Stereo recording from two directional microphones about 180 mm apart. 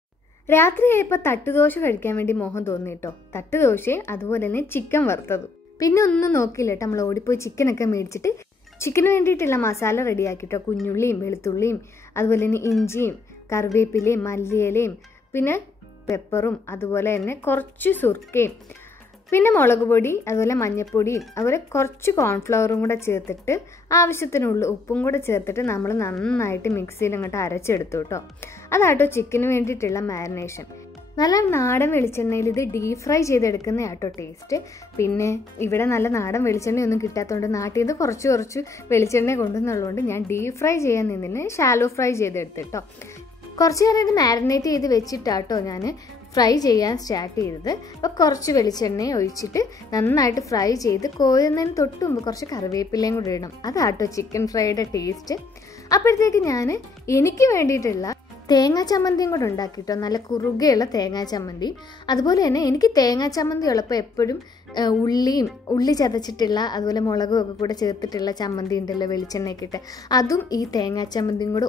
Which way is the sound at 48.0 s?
20° left (ahead or behind).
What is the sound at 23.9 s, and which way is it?
A woman's voice, 15° left (ahead or behind).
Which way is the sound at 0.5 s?
15° left (ahead or behind).